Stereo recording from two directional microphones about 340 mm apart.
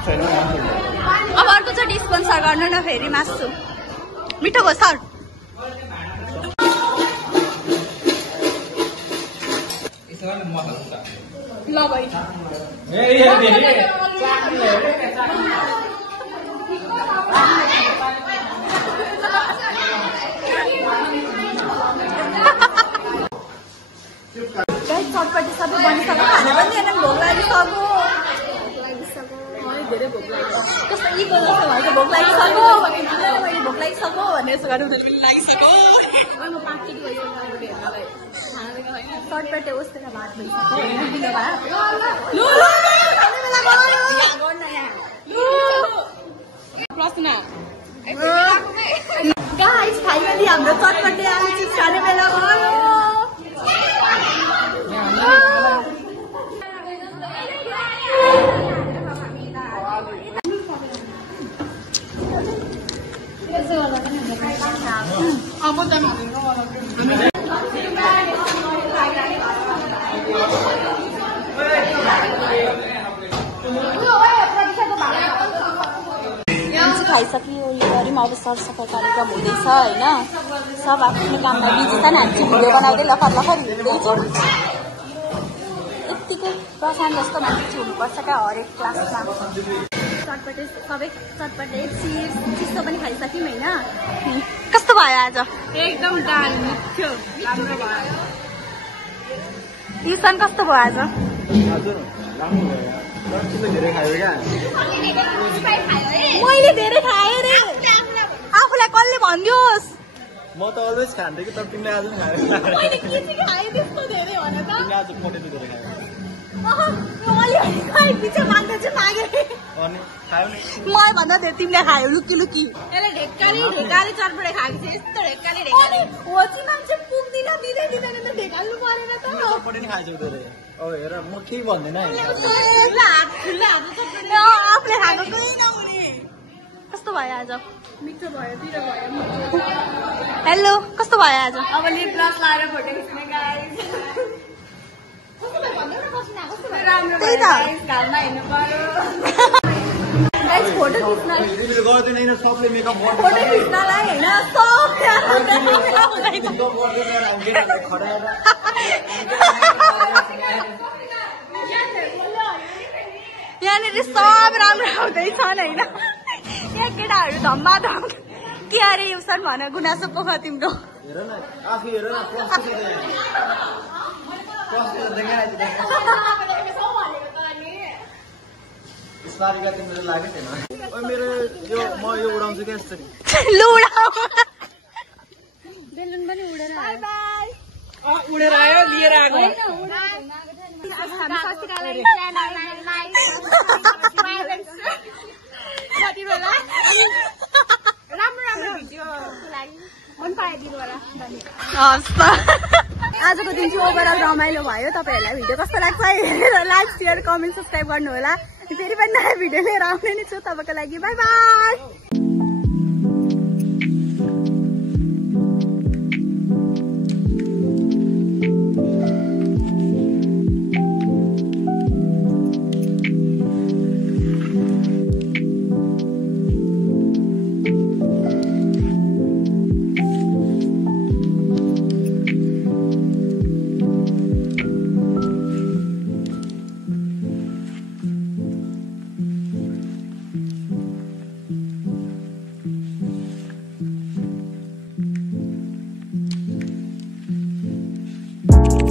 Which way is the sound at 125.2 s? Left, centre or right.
Left.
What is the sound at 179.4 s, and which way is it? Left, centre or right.
Speech, centre.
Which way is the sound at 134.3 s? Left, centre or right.
Centre.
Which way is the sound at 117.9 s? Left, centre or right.
Centre.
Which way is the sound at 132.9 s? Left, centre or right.
Left.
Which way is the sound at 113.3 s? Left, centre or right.
Centre.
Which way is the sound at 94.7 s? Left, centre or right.
Centre.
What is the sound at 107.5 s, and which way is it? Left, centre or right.
Children playing, right.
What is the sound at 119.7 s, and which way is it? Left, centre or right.
Speech, left.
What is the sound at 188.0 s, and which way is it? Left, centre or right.
A woman's voice, right.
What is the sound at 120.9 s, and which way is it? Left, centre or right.
A woman's voice, centre.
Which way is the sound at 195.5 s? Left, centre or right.
Centre.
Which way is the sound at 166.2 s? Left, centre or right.
Centre.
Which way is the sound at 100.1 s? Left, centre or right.
Centre.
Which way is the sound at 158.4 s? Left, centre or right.
Centre.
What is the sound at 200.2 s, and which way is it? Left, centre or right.
Speech, centre.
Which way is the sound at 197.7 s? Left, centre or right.
Centre.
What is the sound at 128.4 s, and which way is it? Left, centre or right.
Speech, centre.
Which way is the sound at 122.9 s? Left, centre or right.
Left.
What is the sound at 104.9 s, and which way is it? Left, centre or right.
Speech, left.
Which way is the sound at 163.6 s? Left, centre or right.
Centre.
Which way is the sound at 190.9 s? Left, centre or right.
Centre.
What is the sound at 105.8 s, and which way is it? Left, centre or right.
Speech, right.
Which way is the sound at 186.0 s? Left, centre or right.
Left.